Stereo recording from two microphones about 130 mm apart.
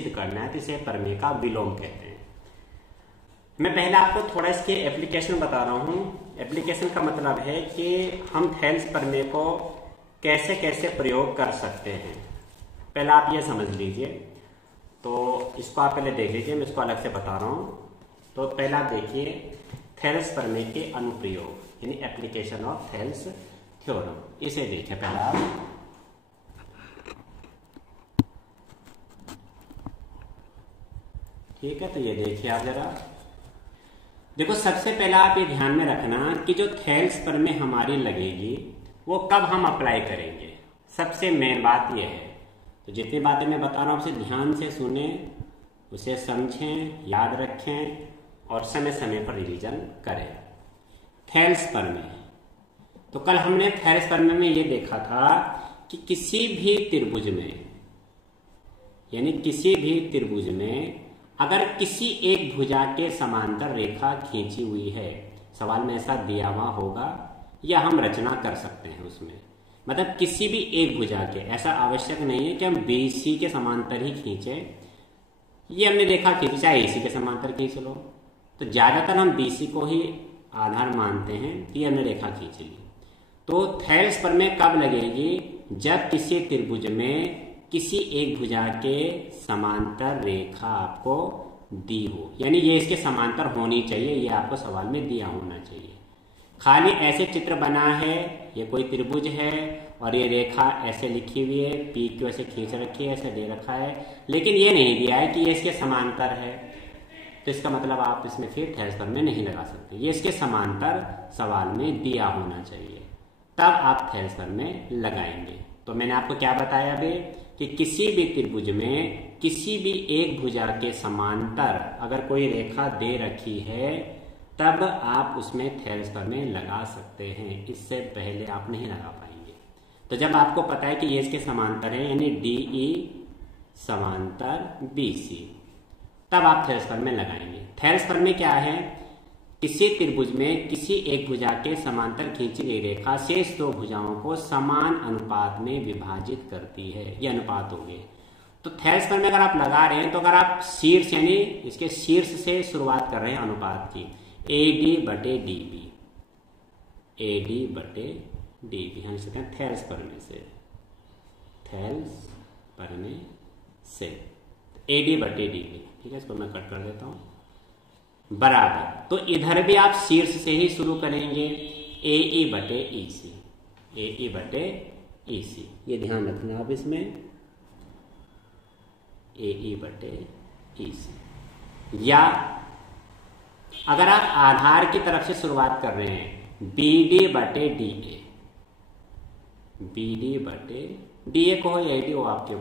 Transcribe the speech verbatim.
करना है तो इसे प्रमेय का विलोम कहते हैं। मैं पहले आपको थोड़ा इसके एप्लीकेशन बता रहा हूं। एप्लीकेशन का मतलब है कि हम थेल्स प्रमेय को कैसे कैसे प्रयोग कर सकते हैं, पहले आप ये समझ लीजिए। तो इसको आप पहले देख लीजिए, मैं इसको अलग से बता रहा हूं। तो पहले आप देखिए थेल्स प्रमेय के अनुप्रयोग यानी एप्लीकेशन ऑफ थेल्स थ्योरम, इसे देखिए पहले आप। ठीक है, तो ये देखिए आप जरा देखो। सबसे पहले आप ये ध्यान में रखना कि जो थेल्स प्रमेय हमारी लगेगी वो कब हम अप्लाई करेंगे, सबसे मेन बात ये है। तो जितनी बातें मैं बता रहा हूं उसे ध्यान से सुने, उसे समझें, याद रखें और समय समय पर रिवीजन करें। थेल्स प्रमेय, तो कल हमने थेल्स प्रमेय में ये देखा था कि किसी भी त्रिभुज में यानी किसी भी त्रिभुज में अगर किसी एक भुजा के समांतर रेखा खींची हुई है, सवाल में ऐसा दिया हुआ होगा या हम रचना कर सकते हैं उसमें, मतलब किसी भी एक भुजा के, ऐसा आवश्यक नहीं है कि हम बीसी के समांतर ही खींचे। ये हमने देखा खींची, चाहे एसी के समांतर खींच लो, तो ज्यादातर हम बीसी को ही आधार मानते हैं। ये हमने रेखा खींच ली। तो थेल्स प्रमेय कब लगेगी, जब किसी त्रिभुज में किसी एक भुजा के समांतर रेखा आपको दी हो, यानी ये इसके समांतर होनी चाहिए, ये आपको सवाल में दिया होना चाहिए। खाली ऐसे चित्र बना है, ये कोई त्रिभुज है और ये रेखा ऐसे लिखी हुई है, पी क्यू ऐसे खींच रखी है, ऐसे दे रखा है, लेकिन ये नहीं दिया है कि ये इसके समांतर है, तो इसका मतलब आप इसमें फिर थेल्स प्रमेय नहीं लगा सकते। ये इसके समांतर सवाल में दिया होना चाहिए, तब आप थेल्स प्रमेय लगाएंगे। तो मैंने आपको क्या बताया अभी कि किसी भी त्रिभुज में किसी भी एक भुजा के समांतर अगर कोई रेखा दे रखी है तब आप उसमें थेल्स प्रमेय लगा सकते हैं, इससे पहले आप नहीं लगा पाएंगे। तो जब आपको पता है कि ये इसके समांतर है यानी डीई समांतर बीसी, तब आप थेल्स प्रमेय लगाएंगे। थेल्स प्रमेय क्या है, किसी त्रिभुज में किसी एक भुजा के समांतर खींची गई रेखा शेष दो भुजाओं को समान अनुपात में विभाजित करती है, ये अनुपात हो गए। तो थेल्स प्रमेय अगर आप लगा रहे हैं तो अगर आप शीर्ष यानी इसके शीर्ष से शुरुआत कर रहे हैं अनुपात की, ए डी बटे डी बी, ए डी बटे डी बी हम कहते हैं थेल्स प्रमेय से, थेल्स प्रमेय से ए डी बटे डी बी। ठीक है, इसको मैं कट कर देता हूं, बराबर। तो इधर भी आप शीर्ष से ही शुरू करेंगे, ए ई बटे ई सी, ए ई बटे ई सी, ये ध्यान रखना आप इसमें, ए ई बटे ई सी। या अगर आप आधार की तरफ से शुरुआत कर रहे हैं, बी डी बटे डी ए, बी डी बटे डी ए को हो या डी हो आपके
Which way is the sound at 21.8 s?
20° right (ahead or behind).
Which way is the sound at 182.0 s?
35° right (ahead or behind).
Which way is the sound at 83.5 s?
35° right (ahead or behind).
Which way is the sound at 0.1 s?
20° right (ahead or behind).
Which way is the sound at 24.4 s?
30° right (ahead or behind).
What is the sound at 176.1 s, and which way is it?
Speech, 55° right (ahead or behind).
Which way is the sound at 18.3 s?
20° right (ahead or behind).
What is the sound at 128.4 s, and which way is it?
Speech, 30° right (ahead or behind).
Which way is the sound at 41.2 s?
15° right (ahead or behind).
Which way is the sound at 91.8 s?
40° right (ahead or behind).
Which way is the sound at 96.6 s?
40° right (ahead or behind).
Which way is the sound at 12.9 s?
15° right (ahead or behind).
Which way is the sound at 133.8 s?
45° right (ahead or behind).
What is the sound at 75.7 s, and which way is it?
Speech, 45° right (ahead or behind).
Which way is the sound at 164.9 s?
40° right (ahead or behind).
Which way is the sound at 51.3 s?
50° right (ahead or behind).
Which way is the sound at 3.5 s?
15° right (ahead or behind).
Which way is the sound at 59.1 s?
40° right (ahead or behind).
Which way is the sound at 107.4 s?
35° right (ahead or behind).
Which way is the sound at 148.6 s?
40° right (ahead or behind).